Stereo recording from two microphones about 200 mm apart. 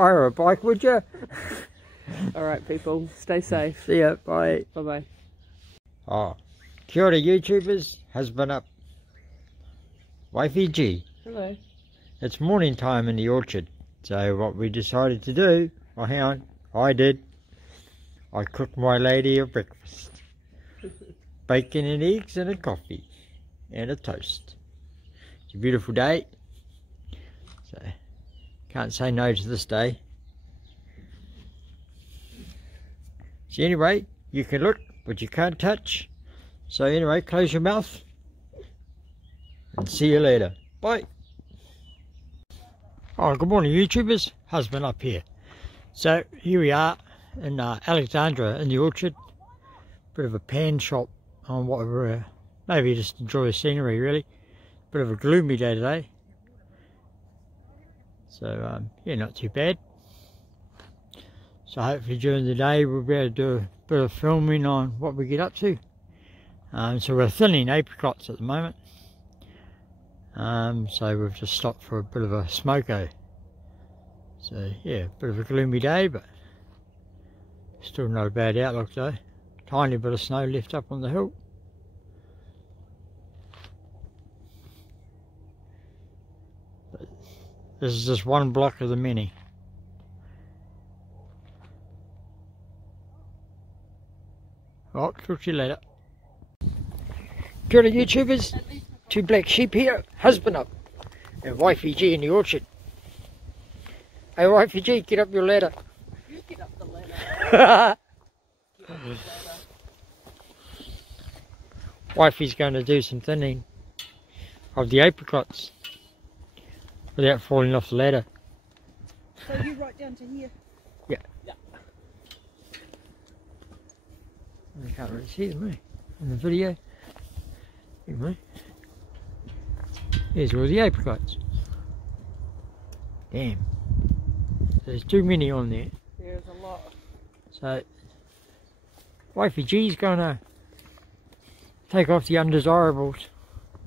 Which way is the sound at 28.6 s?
5° right (ahead or behind).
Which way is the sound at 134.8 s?
5° right (ahead or behind).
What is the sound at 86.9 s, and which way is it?
Speech, centre (ahead or behind).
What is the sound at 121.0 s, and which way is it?
Speech, 10° right (ahead or behind).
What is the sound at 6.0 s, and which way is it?
Speech, centre (ahead or behind).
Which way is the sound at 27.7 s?
Centre (ahead or behind).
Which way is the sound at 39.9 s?
5° right (ahead or behind).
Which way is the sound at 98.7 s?
5° right (ahead or behind).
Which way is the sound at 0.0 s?
10° left (ahead or behind).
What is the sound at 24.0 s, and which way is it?
Speech, 5° right (ahead or behind).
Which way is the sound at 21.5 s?
5° right (ahead or behind).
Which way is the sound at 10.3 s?
Centre (ahead or behind).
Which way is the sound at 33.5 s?
5° right (ahead or behind).